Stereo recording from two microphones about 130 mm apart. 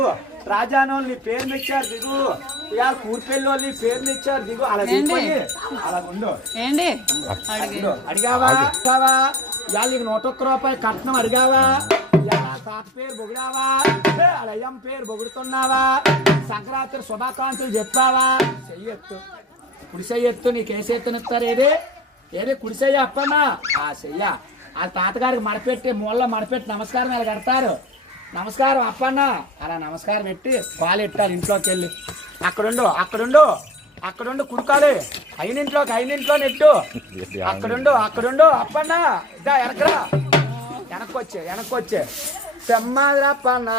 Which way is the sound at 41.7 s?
15° right (ahead or behind).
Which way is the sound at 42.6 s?
30° right (ahead or behind).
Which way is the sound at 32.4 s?
Centre (ahead or behind).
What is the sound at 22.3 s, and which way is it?
Speech, 40° right (ahead or behind).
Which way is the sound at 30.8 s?
90° right.